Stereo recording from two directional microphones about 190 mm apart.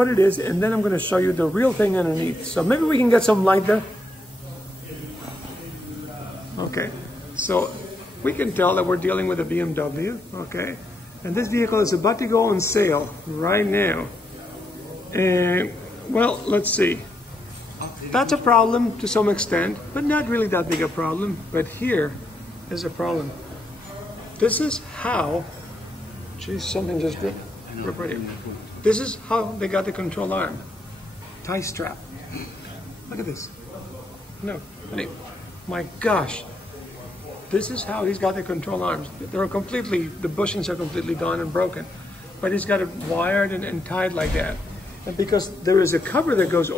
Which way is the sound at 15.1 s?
15° left (ahead or behind).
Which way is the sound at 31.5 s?
15° left (ahead or behind).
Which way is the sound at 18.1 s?
5° left (ahead or behind).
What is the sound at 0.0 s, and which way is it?
A man's voice, 15° left (ahead or behind).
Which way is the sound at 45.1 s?
20° left (ahead or behind).